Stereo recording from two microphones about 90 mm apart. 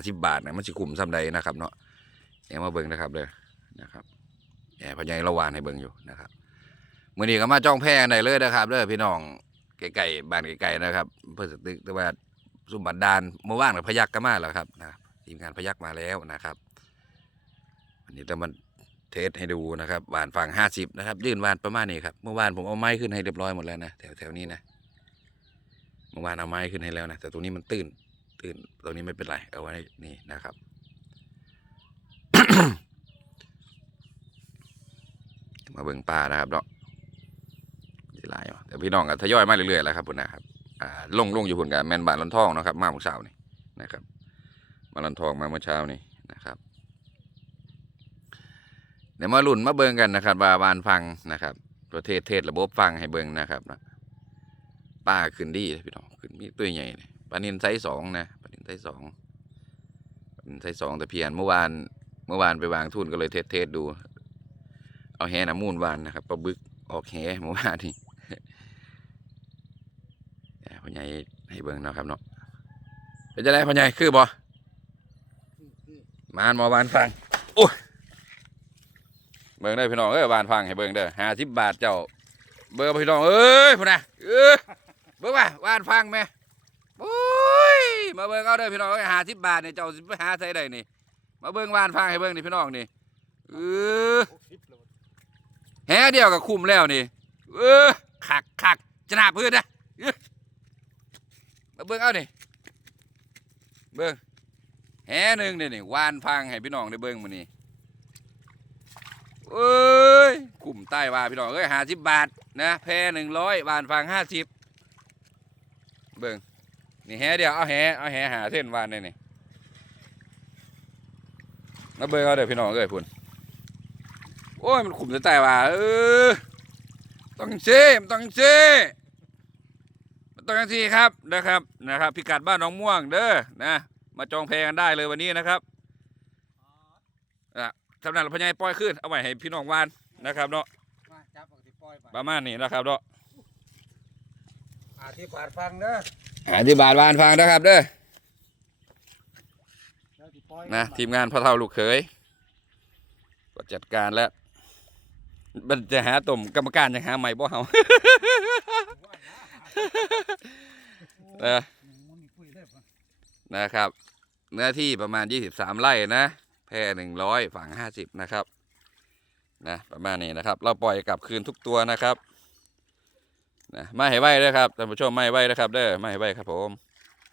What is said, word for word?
สิบบาทเนี่ยมันสิคุ้มซ้ำใดนะครับเนาะเนี่ยมาเบิ่งนะครับเลยนะครับแหมพ่อใหญ่ละวานให้เบิ่งอยู่นะครับมื้อนี้ก็มาจ้องแพงได้เลยนะครับเด้อพี่น้องไก่ๆบ้านไก่ๆนะครับเพื่อตึกแต่ว่าสุบันดานเมื่อวานกับพยักก็มาแล้วครับนะทีมงานพยักมาแล้วนะครับวันนี้เรามาเทสให้ดูนะครับหวานฝั่งห้าสิบนะครับยื่นหวานประมาณนี้ครับเมื่อวานผมเอาไม้ขึ้นให้เรียบร้อยหมดแล้วนะแถวแถวนี้นะเมื่อวานเอาไม้ขึ้นให้แล้วนะแต่ตรงนี้มันตื้นตื้นตรงนี้ไม่เป็นไรเอาไว้นี่นะครับ มาเบิ่งปลานะครับเนาะสิหลายแต่พี่น้องก็ทยอยมาเรื่อยๆแล้วครับพุ่นนะครับอ่าลงลงอยู่พุ่นกับแมนบานลอนทองนะครับมาเมื่อเช้านี่นะครับมาลอนทองมาเมื่อเช้านี่นะครับเดี๋ยวมาลุ้นมาเบิ่งกันนะครับว่าบานฟังนะครับประเทศเทศระบบฟังให้เบิ่งนะครับป้าขึ้นดีพี่น้องขึ้นมีตัวใหญ่ปลานิลไซส์สองนะปลานิลไซส์สองปลานิลไซส์สองแต่เพียงเมื่อวานเมื่อวานไปวางทุนก็เลยเทสเทสดูเอาแหน้ำมูลวานนะครับปลาบึกออกแหเมื่อวานนี่พ่อใหญ่ให้เบิ่งนะครับเนาะเป็นจะได้พ่อใหญ่คือบ่มานมาวานฟังโอ้ยเบิ่งได้พี่น้องเอ้ยวานฟังให้เบิ่งเด้อห้าสิบบาทเจ้าเบิ่งพี่น้องเอ้ยพุ่นนะเออเบิ่งว่าวานฟังไหมโอ้ยมาเบิ่งเอาเด้อพี่น้องเอ้ยห้าสิบบาทเนี่ยเจ้าสิไปหาใส่ได้นี่มาเบิ่งวานฟังให้เบิ่งนี่พี่น้องนี่เออแหเดียวกับคุมแล้วนี่เออขักขักจะหนาพื้นนะมาเบิ่งเอาดิเบิ่งแหหนึ่งเนี่ยนี่วานฟังให้พี่น้องได้เบิ่งมันนี่เอ้ยกลุ่มใต้วาพี่น้องเอ้ยห้าสิบบาทนะแพหนึ่งร้อยวานฟังห้าสิบเบิ่งนี่แหเดียวเอาแหเอาแหหาเส้นวานเลยนี่มาเบิ่งเอาเดี๋ยวพี่น้องเอ้ยพุ่นโอ้ยมันขุ่มใต้วาเออต้องเซ่ต้องเซ่ต้องอย่างที่ครับนะครับนะครับพิกัดบ้านหนองม่วงเด้อนะมาจองแพกันได้เลยวันนี้นะครับอ่ะสำนักพญายปล่อยขึ้นเอาไว้ให้พี่น้องวานนะครับเนาะประมาณนี้นะครับเนาะอธิบายฟังเด้ออธิบายวานฟังนะครับเด้อนะทีมงานพ่อเฒ่าลูกเขยก็จัดการแล้วมันจะหาตุ่มกรรมการยังหาใหม่บ่เฮานะครับเนื้อที่ประมาณยี่สิบสามไร่นะแพร่หนึ่งร้อยฝั่งห้าสิบนะครับนะประมาณนี้นะครับเราปล่อยกลับคืนทุกตัวนะครับนะไม่ให้ไว้ด้วยครับท่านผู้ชมไม่ให้ไว้นะครับเด้อไม่ให้ไว้ครับผม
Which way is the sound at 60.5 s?
Centre (ahead or behind).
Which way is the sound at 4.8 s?
10° right (ahead or behind).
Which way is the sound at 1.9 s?
5° right (ahead or behind).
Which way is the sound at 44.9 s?
15° right (ahead or behind).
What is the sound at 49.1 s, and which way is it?
Speech, 10° right (ahead or behind).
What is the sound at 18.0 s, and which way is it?
Speech, centre (ahead or behind).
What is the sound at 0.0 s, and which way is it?
Speech, 10° right (ahead or behind).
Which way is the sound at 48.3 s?
15° right (ahead or behind).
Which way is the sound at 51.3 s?
15° right (ahead or behind).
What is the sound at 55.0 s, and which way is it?
Speech, 15° right (ahead or behind).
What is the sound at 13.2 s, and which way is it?
Speech, 5° left (ahead or behind).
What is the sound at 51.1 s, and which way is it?
Speech, 5° right (ahead or behind).